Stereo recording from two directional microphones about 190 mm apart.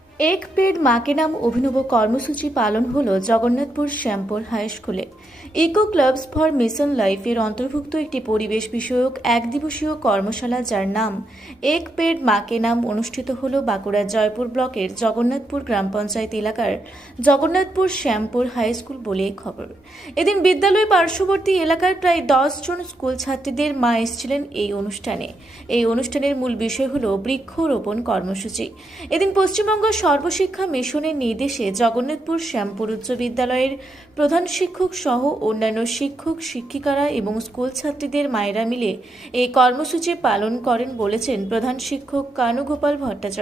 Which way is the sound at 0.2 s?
5° left (ahead or behind).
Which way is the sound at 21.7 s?
Centre (ahead or behind).